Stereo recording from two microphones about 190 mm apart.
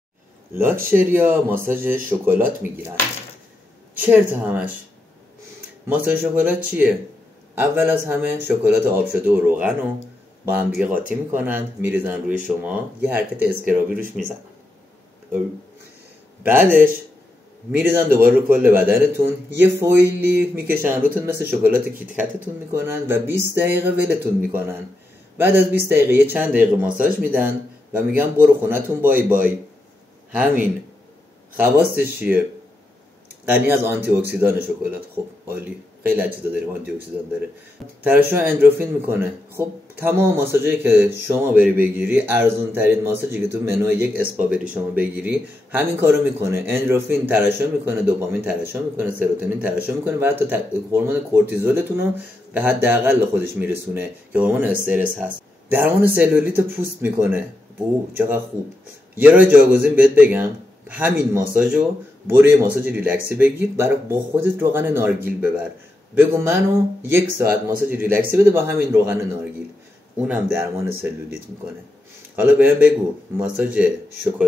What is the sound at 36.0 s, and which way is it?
Speech, 10° right (ahead or behind).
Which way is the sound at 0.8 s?
10° right (ahead or behind).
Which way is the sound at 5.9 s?
5° right (ahead or behind).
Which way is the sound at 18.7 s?
10° right (ahead or behind).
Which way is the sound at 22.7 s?
10° right (ahead or behind).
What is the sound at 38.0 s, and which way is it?
Speech, 10° right (ahead or behind).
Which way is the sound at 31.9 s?
10° right (ahead or behind).